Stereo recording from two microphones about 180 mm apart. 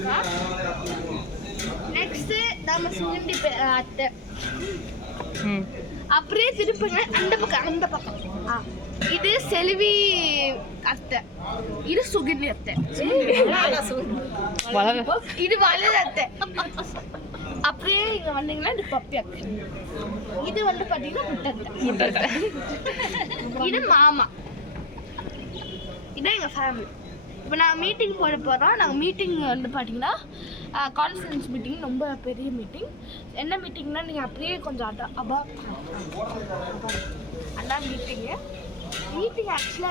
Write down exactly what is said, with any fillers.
Next நாம சிங்கண்டி அத்தை அப்படியே திருப்புங்க அந்த பக்கம் அந்த பக்கம். இது செல்வி அத்தை, இது சுகினி அத்தை, இது வலது அத்தை. அப்படியே இங்க வந்தீங்கன்னா இது பப்பி அத்தை, இது வந்து பாத்தீங்கன்னா முட்டை அத்தை, இது மாமா, இதான் எங்க ஃபேமிலி. இப்போ நாங்கள் மீட்டிங் போட போகிறோம். நாங்கள் மீட்டிங் வந்து பார்த்தீங்கன்னா கான்ஃபரன்ஸ் மீட்டிங், ரொம்ப பெரிய மீட்டிங். என்ன மீட்டிங்னா நீங்கள் அப்படியே கொஞ்சம் அடா அப்பா அண்ணா மீட்டிங்கு மீட்டிங் ஆக்சுவலாக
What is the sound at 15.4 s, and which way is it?
Speech, 55° right (ahead or behind).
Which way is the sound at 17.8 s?
20° left (ahead or behind).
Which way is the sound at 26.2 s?
40° left (ahead or behind).